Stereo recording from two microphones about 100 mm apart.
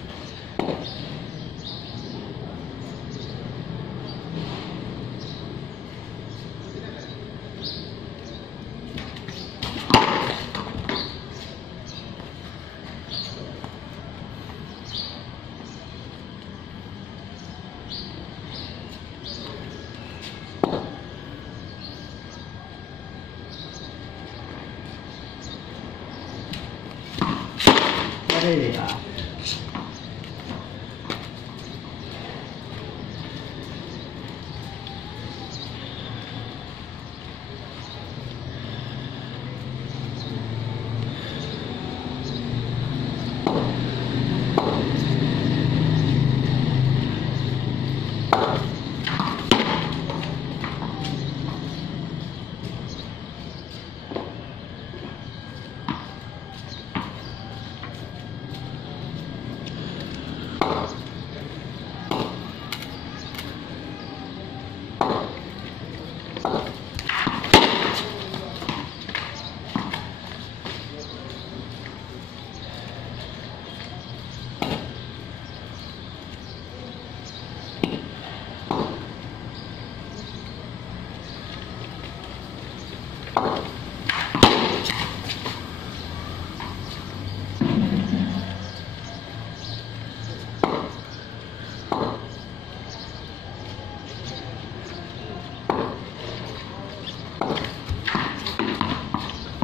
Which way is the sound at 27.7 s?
15° left (ahead or behind).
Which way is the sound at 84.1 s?
15° left (ahead or behind).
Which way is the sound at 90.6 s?
5° left (ahead or behind).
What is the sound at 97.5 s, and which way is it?
Clip-clop, 15° left (ahead or behind).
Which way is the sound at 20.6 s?
5° left (ahead or behind).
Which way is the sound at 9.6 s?
15° left (ahead or behind).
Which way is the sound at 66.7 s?
15° left (ahead or behind).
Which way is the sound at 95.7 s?
5° left (ahead or behind).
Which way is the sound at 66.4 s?
5° left (ahead or behind).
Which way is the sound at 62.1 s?
10° left (ahead or behind).